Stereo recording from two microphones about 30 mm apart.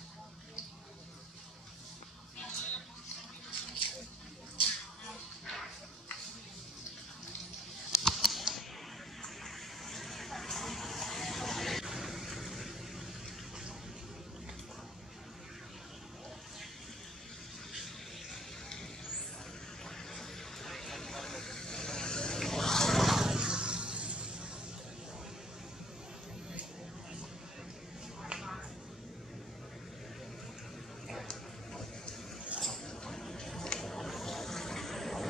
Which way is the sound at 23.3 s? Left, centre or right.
Right.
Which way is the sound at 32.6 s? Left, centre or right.
Centre.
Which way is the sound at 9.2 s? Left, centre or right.
Centre.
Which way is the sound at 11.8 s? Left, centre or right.
Centre.